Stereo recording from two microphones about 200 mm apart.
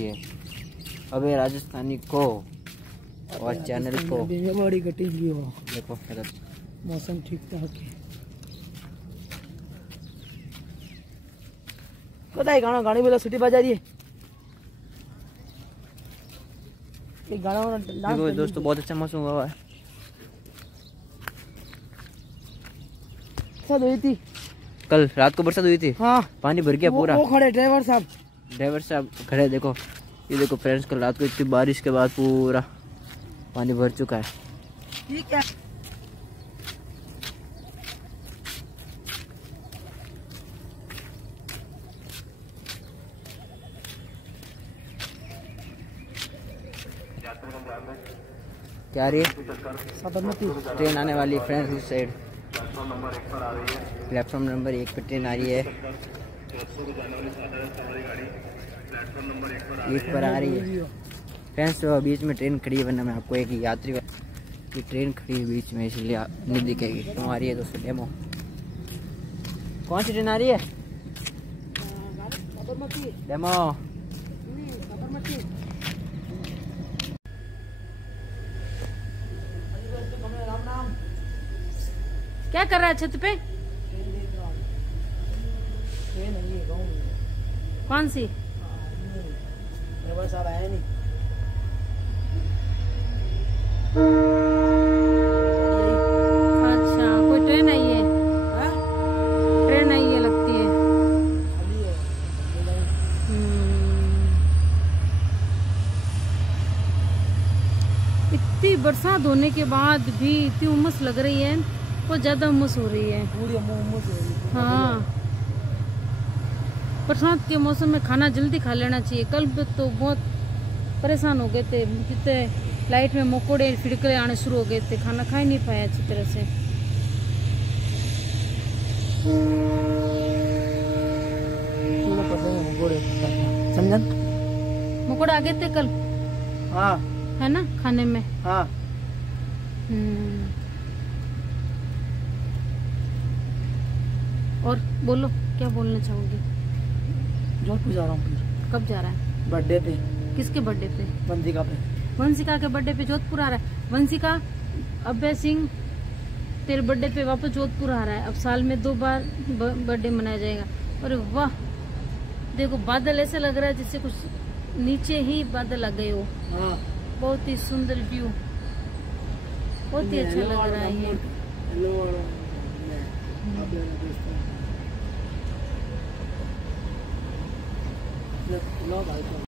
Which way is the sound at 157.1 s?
Centre (ahead or behind).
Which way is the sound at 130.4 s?
55° right (ahead or behind).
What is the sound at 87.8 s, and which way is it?
A woman's voice, 10° left (ahead or behind).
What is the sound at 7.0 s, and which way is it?
Speech, 30° right (ahead or behind).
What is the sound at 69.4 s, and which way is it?
Speech, 10° left (ahead or behind).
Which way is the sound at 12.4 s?
5° right (ahead or behind).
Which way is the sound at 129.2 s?
20° right (ahead or behind).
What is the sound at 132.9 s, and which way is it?
Speech, 40° left (ahead or behind).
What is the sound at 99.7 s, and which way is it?
Music, 15° right (ahead or behind).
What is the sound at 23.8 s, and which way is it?
Speech, 10° left (ahead or behind).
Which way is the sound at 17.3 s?
10° right (ahead or behind).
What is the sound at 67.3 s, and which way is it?
Speech, centre (ahead or behind).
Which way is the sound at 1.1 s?
5° left (ahead or behind).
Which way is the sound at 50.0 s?
20° right (ahead or behind).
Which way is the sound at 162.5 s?
5° right (ahead or behind).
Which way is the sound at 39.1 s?
10° left (ahead or behind).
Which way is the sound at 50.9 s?
10° left (ahead or behind).